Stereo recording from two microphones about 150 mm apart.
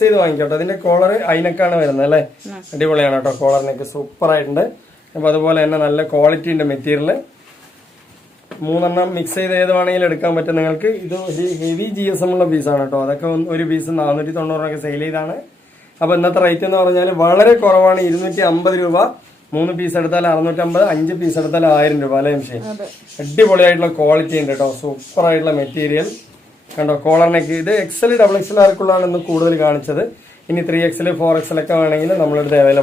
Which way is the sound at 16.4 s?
15° left (ahead or behind).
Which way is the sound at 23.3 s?
10° left (ahead or behind).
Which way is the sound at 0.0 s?
20° left (ahead or behind).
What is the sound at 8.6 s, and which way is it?
Speech, 15° left (ahead or behind).